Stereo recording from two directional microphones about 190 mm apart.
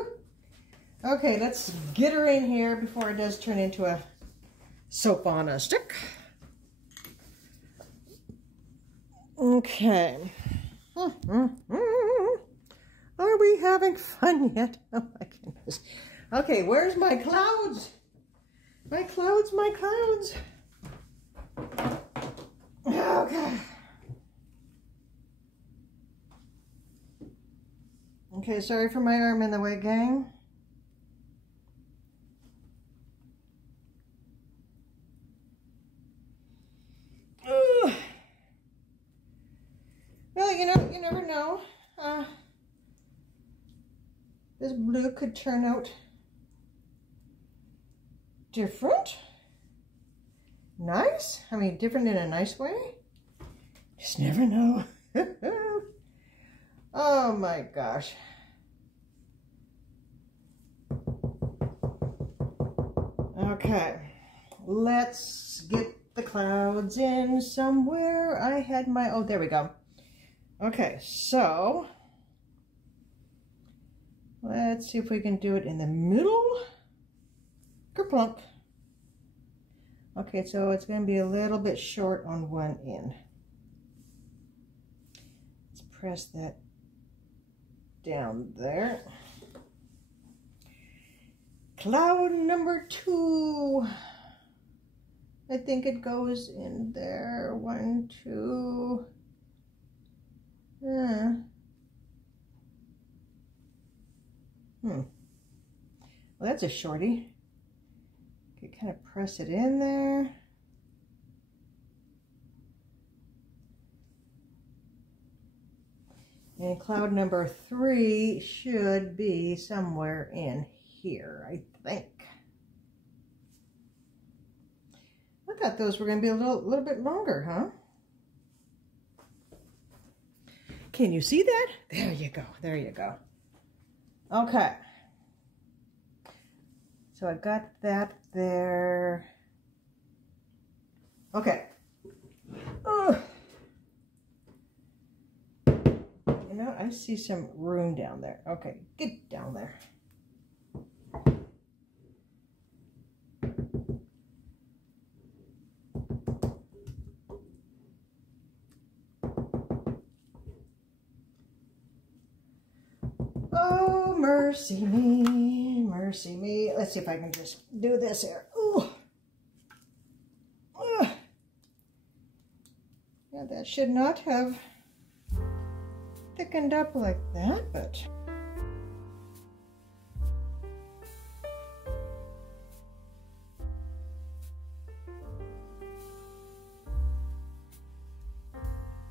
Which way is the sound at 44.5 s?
20° right (ahead or behind).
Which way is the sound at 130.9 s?
50° right (ahead or behind).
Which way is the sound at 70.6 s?
40° right (ahead or behind).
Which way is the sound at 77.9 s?
35° right (ahead or behind).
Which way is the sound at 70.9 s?
35° right (ahead or behind).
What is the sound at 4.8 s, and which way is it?
Speech, 50° right (ahead or behind).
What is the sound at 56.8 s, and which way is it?
Female singing, 25° right (ahead or behind).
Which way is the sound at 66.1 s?
30° right (ahead or behind).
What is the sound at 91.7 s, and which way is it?
Speech, 40° right (ahead or behind).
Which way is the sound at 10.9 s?
20° right (ahead or behind).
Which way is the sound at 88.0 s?
30° right (ahead or behind).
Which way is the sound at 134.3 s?
25° right (ahead or behind).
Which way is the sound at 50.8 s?
20° right (ahead or behind).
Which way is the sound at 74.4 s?
25° right (ahead or behind).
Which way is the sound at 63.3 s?
40° right (ahead or behind).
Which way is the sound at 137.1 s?
15° right (ahead or behind).